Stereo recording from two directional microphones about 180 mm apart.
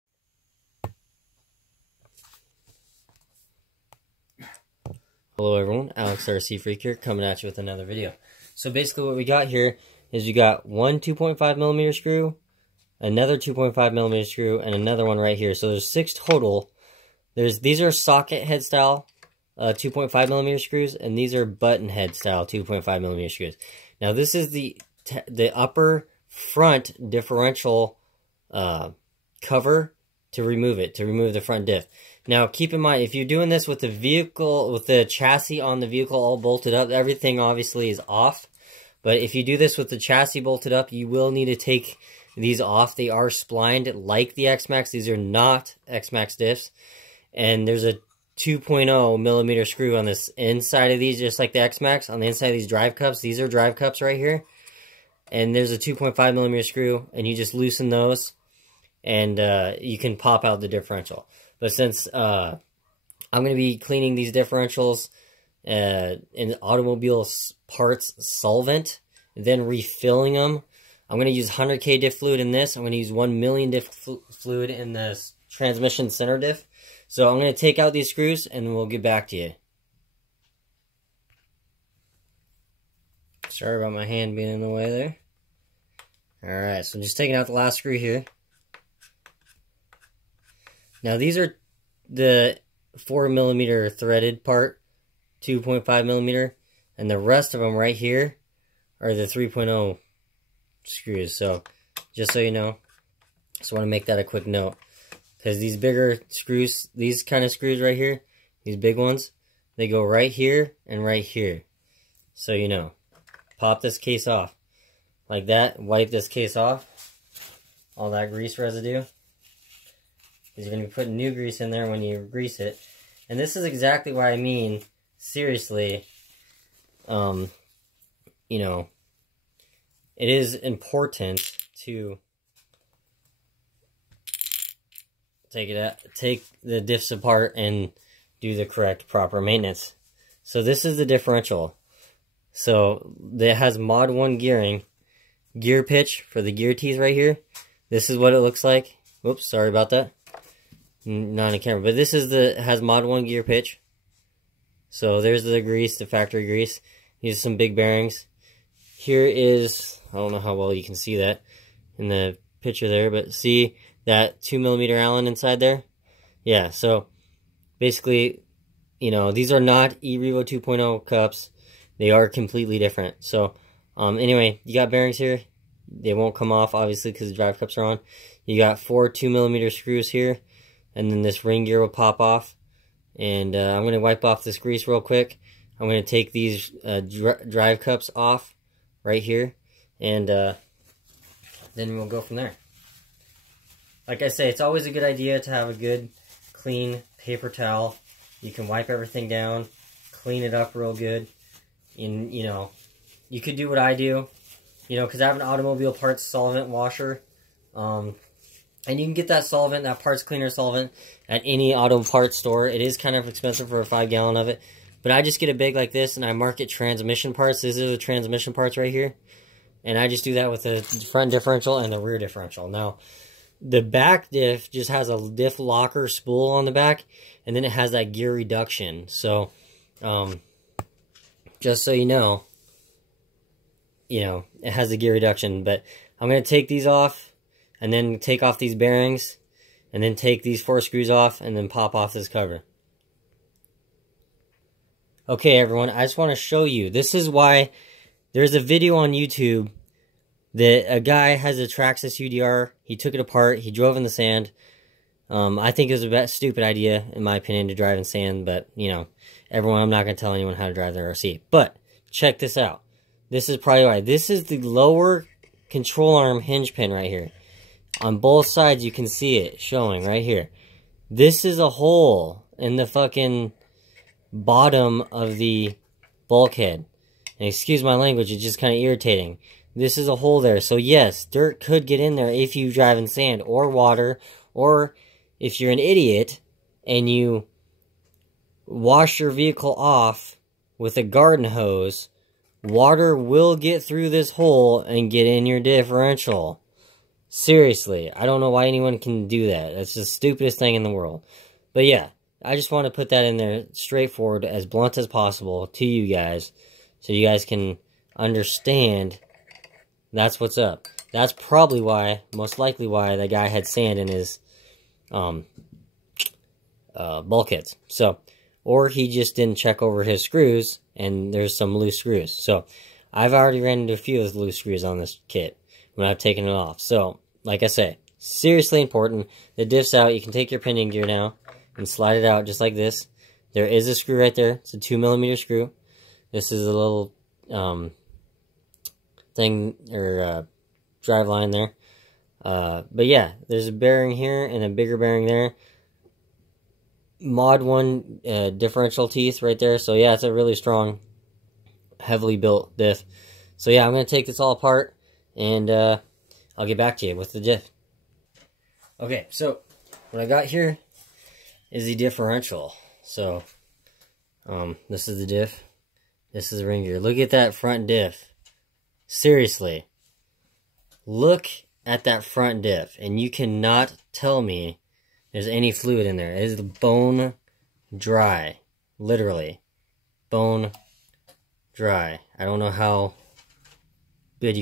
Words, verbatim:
Hello everyone, Alex R C Freak here, coming at you with another video. So basically what we got here is you got one two point five millimeter screw, another two point five millimeter screw, and another one right here. So there's six total. There's These are socket head style uh, two point five millimeter screws, and these are button head style two point five millimeter screws. Now this is the, the upper front differential uh, cover to remove it, to remove the front diff. Now, keep in mind, if you're doing this with the vehicle, with the chassis on the vehicle all bolted up, everything obviously is off. But if you do this with the chassis bolted up, you will need to take these off. They are splined like the X-Max. These are not X-Max diffs. And there's a two point oh millimeter screw on this inside of these, just like the X-Max. On the inside of these drive cups, these are drive cups right here. And there's a two point five millimeter screw, and you just loosen those, and uh, you can pop out the differential. But since uh, I'm going to be cleaning these differentials uh, in automobile parts solvent, then refilling them, I'm going to use one hundred K diff fluid in this. I'm going to use one million diff fl fluid in this transmission center diff. So I'm going to take out these screws, and we'll get back to you. Sorry about my hand being in the way there. Alright, so I'm just taking out the last screw here. Now these are the four millimeter threaded part, two point five millimeter, and the rest of them right here are the three point oh screws. So just so you know, just want to make that a quick note, because these bigger screws, these kind of screws right here, these big ones, they go right here and right here. So you know, pop this case off like that, wipe this case off, all that grease residue. You're going to be putting new grease in there when you grease it. And this is exactly what I mean, seriously, um, you know, it is important to take it out, take the diffs apart and do the correct proper maintenance. So this is the differential. So it has mod one gearing, gear pitch for the gear teeth right here. This is what it looks like. Whoops, sorry about that. Not on the camera, but this is the has mod one gear pitch. So there's the grease, the factory grease. These are some big bearings. Here is, I don't know how well you can see that in the picture there, but see that two millimeter Allen inside there? Yeah, so basically, you know, these are not eRevo two point oh cups. They are completely different. So um, anyway, you got bearings here. They won't come off, obviously, because the drive cups are on. You got four two millimeter screws here. And then this ring gear will pop off. And uh, I'm going to wipe off this grease real quick. I'm going to take these uh, dr drive cups off right here. And uh, then we'll go from there. Like I say, it's always a good idea to have a good, clean paper towel. You can wipe everything down, clean it up real good. And, you know, you could do what I do, you know, because I have an automobile parts solvent washer. Um, and you can get that solvent, that parts cleaner solvent, at any auto parts store. It is kind of expensive for a five gallon of it. But I just get a bag like this, and I market transmission parts. These are the transmission parts right here. And I just do that with the front differential and the rear differential. Now, the back diff just has a diff locker spool on the back, and then it has that gear reduction. So, um, just so you know, you know, it has the gear reduction. But I'm going to take these off, and then take off these bearings, and then take these four screws off, and then pop off this cover. Okay, everyone, I just want to show you. This is why there's a video on YouTube that a guy has a Traxxas U D R. He took it apart. He drove in the sand. Um, I think it was a bit stupid idea, in my opinion, to drive in sand. But, you know, everyone, I'm not going to tell anyone how to drive their R C. But, check this out. This is probably why. This is the lower control arm hinge pin right here. On both sides, you can see it showing right here. This is a hole in the fucking bottom of the bulkhead. And excuse my language, it's just kind of irritating. This is a hole there. So yes, dirt could get in there if you drive in sand or water, or if you're an idiot and you wash your vehicle off with a garden hose, water will get through this hole and get in your differential. Seriously, I don't know why anyone can do that. That's the stupidest thing in the world. But yeah, I just want to put that in there straightforward, as blunt as possible to you guys, so you guys can understand that's what's up. That's probably why, most likely why, that guy had sand in his um, uh, bulkheads. So, or he just didn't check over his screws, and there's some loose screws. So, I've already ran into a few of those loose screws on this kit when I've taken it off. So, like I say, seriously important. The diff's out. You can take your pinion gear now and slide it out just like this. There is a screw right there. It's a two millimeter screw. This is a little um, thing, or uh, drive line there. Uh, but yeah, there's a bearing here and a bigger bearing there. Mod one uh, differential teeth right there. So yeah, it's a really strong, heavily built diff. So yeah, I'm going to take this all apart, and uh, I'll get back to you with the diff. Okay, so what I got here is the differential. So um, this is the diff. This is the ring gear. Look at that front diff. Seriously. Look at that front diff. And you cannot tell me there's any fluid in there. It is bone dry. Literally. Bone dry. I don't know how good you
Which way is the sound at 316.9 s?
35° right (ahead or behind).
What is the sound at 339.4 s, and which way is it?
Speech, 30° right (ahead or behind).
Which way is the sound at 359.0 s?
45° right (ahead or behind).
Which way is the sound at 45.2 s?
45° right (ahead or behind).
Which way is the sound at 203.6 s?
50° right (ahead or behind).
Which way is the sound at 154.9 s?
50° right (ahead or behind).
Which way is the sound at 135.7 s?
45° right (ahead or behind).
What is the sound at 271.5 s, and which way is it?
Speech, 40° right (ahead or behind).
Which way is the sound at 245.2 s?
35° right (ahead or behind).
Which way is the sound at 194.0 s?
50° right (ahead or behind).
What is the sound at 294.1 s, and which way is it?
Speech, 40° right (ahead or behind).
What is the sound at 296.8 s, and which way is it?
Speech, 30° right (ahead or behind).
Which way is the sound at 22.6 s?
40° right (ahead or behind).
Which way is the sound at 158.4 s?
40° right (ahead or behind).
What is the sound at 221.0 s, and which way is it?
Speech, 30° right (ahead or behind).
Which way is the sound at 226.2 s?
40° right (ahead or behind).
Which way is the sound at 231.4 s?
50° right (ahead or behind).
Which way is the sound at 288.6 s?
35° right (ahead or behind).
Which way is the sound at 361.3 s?
45° right (ahead or behind).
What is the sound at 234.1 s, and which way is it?
Speech, 45° right (ahead or behind).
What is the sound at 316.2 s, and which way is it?
Camera, 35° right (ahead or behind).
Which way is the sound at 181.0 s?
40° right (ahead or behind).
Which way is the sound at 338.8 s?
30° right (ahead or behind).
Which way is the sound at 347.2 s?
30° right (ahead or behind).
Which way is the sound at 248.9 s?
40° right (ahead or behind).